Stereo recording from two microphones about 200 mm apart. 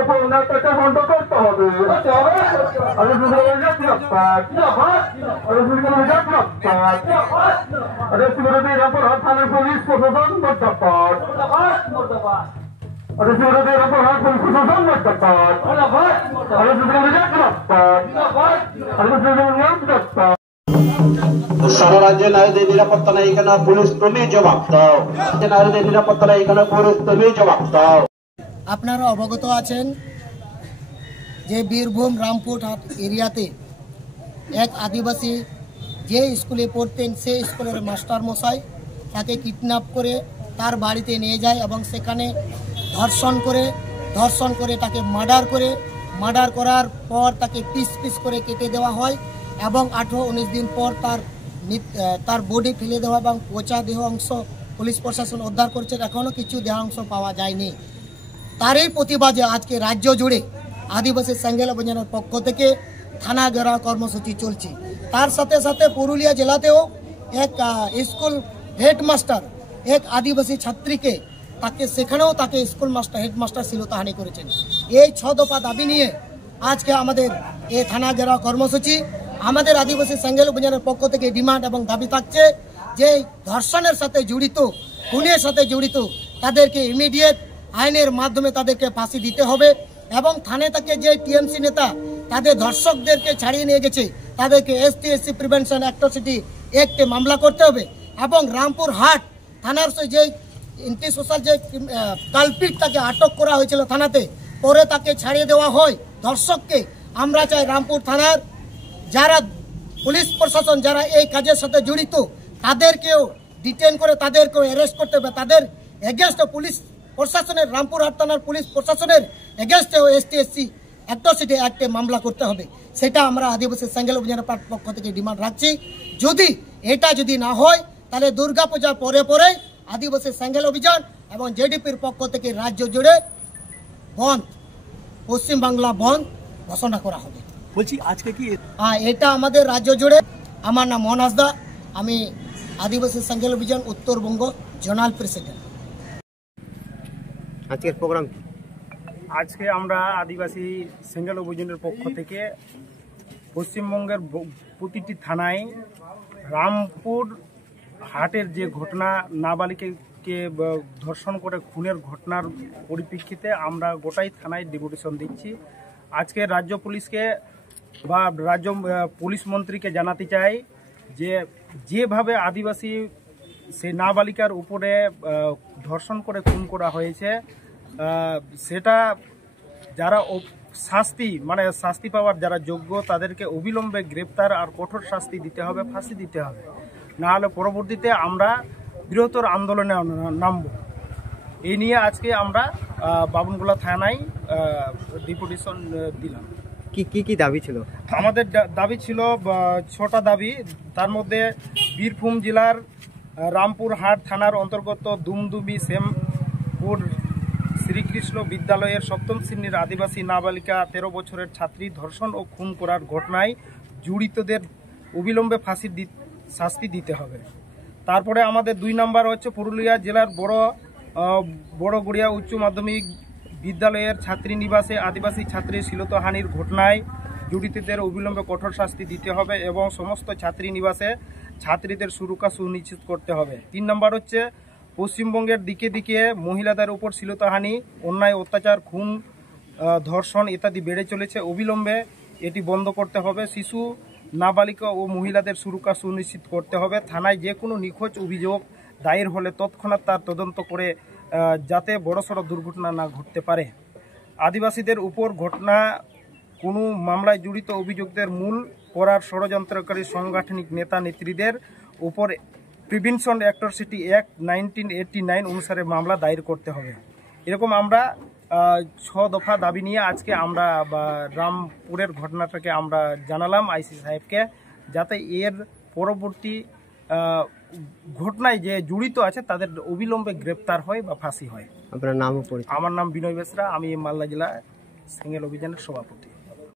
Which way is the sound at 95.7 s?
5° right (ahead or behind).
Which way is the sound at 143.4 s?
5° right (ahead or behind).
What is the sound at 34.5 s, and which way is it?
A man's voice, 5° right (ahead or behind).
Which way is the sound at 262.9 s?
10° left (ahead or behind).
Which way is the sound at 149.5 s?
10° left (ahead or behind).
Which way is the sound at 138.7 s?
5° right (ahead or behind).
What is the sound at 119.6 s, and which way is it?
A woman's voice, 5° right (ahead or behind).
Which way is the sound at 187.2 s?
5° left (ahead or behind).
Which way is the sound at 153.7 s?
10° left (ahead or behind).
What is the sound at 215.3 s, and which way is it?
Speech, 5° left (ahead or behind).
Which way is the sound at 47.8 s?
5° right (ahead or behind).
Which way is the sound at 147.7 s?
Centre (ahead or behind).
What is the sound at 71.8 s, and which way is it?
A man's voice, 5° right (ahead or behind).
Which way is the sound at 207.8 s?
10° left (ahead or behind).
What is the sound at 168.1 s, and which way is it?
Speech, 10° left (ahead or behind).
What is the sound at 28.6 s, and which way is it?
A man's voice, 5° right (ahead or behind).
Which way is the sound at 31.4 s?
5° right (ahead or behind).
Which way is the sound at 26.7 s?
20° right (ahead or behind).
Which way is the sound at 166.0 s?
10° left (ahead or behind).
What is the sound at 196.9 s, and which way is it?
Speech, 5° left (ahead or behind).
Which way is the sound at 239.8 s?
10° left (ahead or behind).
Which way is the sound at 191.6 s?
10° left (ahead or behind).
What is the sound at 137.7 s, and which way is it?
Speech, 60° right (ahead or behind).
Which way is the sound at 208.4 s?
10° left (ahead or behind).